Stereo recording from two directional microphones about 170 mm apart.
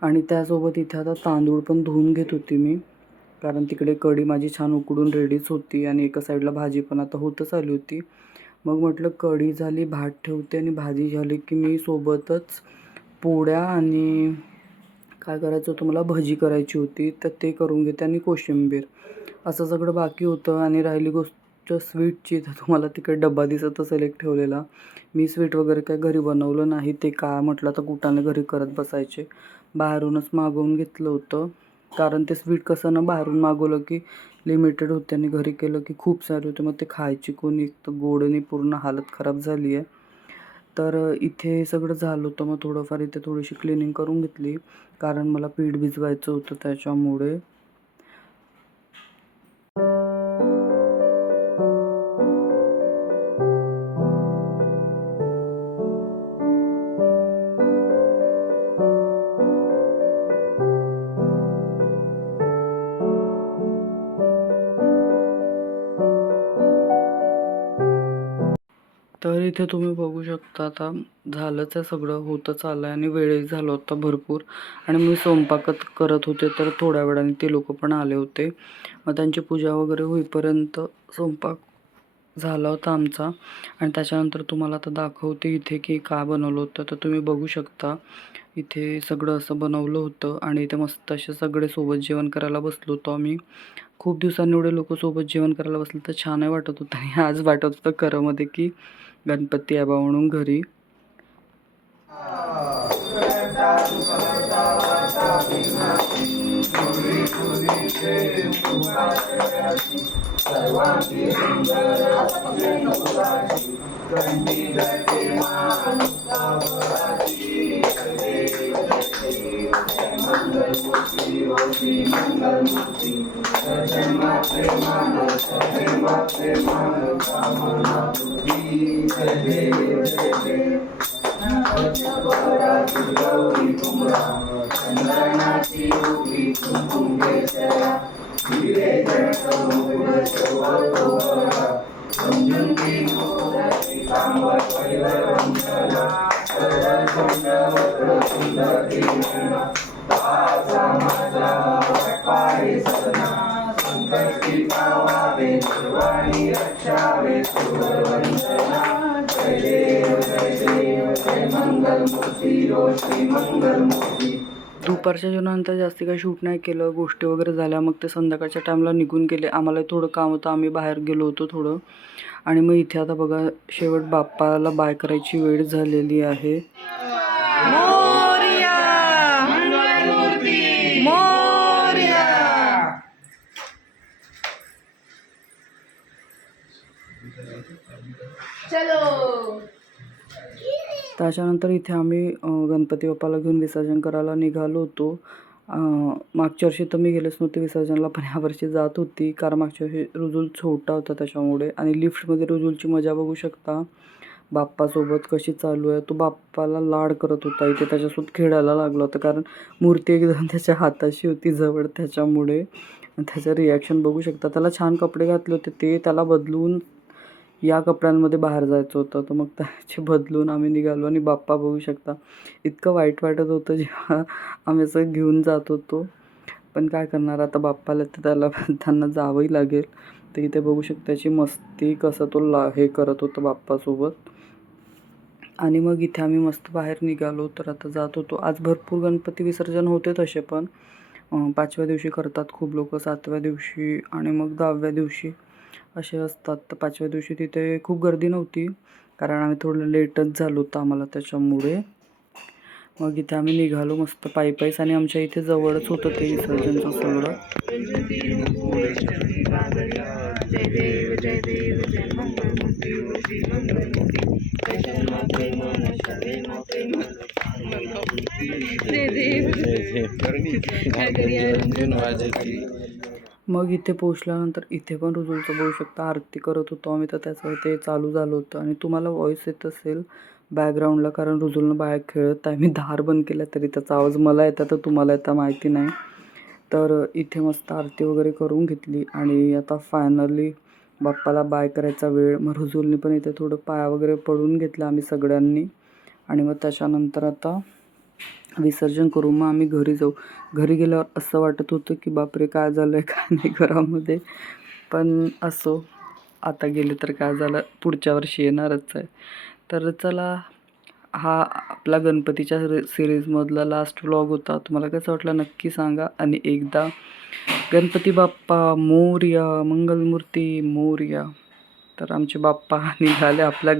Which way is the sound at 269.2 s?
65° left (ahead or behind).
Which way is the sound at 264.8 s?
40° left (ahead or behind).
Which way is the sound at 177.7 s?
10° left (ahead or behind).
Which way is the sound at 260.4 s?
30° left (ahead or behind).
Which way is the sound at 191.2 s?
15° right (ahead or behind).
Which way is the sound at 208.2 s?
10° right (ahead or behind).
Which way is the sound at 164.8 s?
10° right (ahead or behind).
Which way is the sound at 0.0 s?
15° right (ahead or behind).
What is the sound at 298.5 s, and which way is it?
Speech, 10° right (ahead or behind).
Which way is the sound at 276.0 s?
15° right (ahead or behind).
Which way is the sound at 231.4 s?
10° right (ahead or behind).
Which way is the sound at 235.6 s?
20° right (ahead or behind).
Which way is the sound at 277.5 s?
15° right (ahead or behind).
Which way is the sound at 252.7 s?
15° right (ahead or behind).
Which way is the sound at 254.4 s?
15° right (ahead or behind).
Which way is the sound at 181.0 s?
10° left (ahead or behind).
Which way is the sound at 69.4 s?
10° right (ahead or behind).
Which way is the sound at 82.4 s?
15° right (ahead or behind).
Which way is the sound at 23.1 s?
10° right (ahead or behind).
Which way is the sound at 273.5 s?
10° right (ahead or behind).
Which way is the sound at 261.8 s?
30° left (ahead or behind).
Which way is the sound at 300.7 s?
10° right (ahead or behind).